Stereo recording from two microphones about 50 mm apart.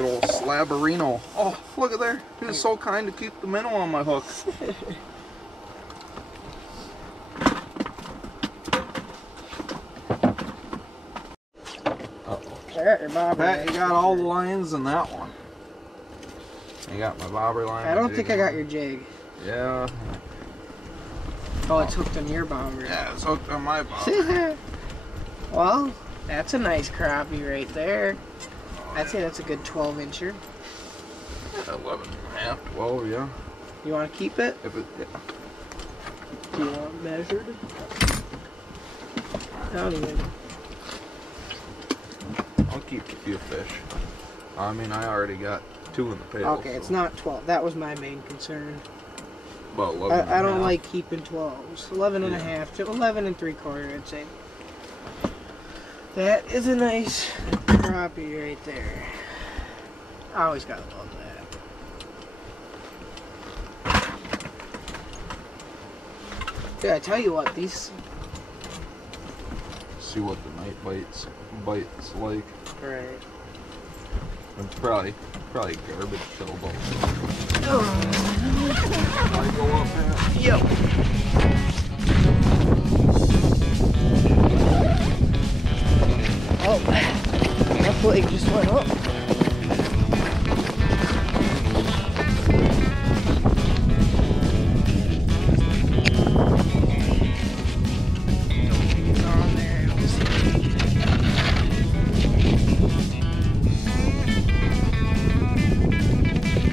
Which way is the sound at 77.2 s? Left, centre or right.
Centre.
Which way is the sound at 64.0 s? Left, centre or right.
Right.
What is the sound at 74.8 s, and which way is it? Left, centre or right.
Mechanisms, right.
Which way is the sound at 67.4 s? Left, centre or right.
Right.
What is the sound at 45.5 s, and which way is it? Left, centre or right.
Speech, right.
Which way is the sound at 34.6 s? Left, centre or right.
Right.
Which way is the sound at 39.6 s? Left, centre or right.
Right.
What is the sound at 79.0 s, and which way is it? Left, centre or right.
Speech, right.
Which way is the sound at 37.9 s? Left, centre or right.
Centre.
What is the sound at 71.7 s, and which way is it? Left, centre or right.
Speech, right.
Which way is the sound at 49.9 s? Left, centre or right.
Centre.